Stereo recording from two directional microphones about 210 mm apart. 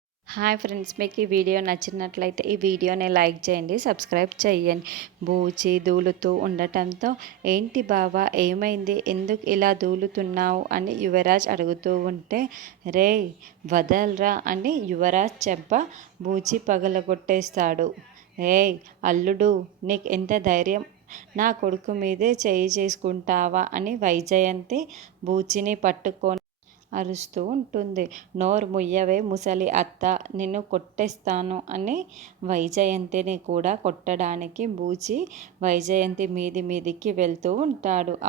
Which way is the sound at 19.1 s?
40° right (ahead or behind).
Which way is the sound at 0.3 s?
45° right (ahead or behind).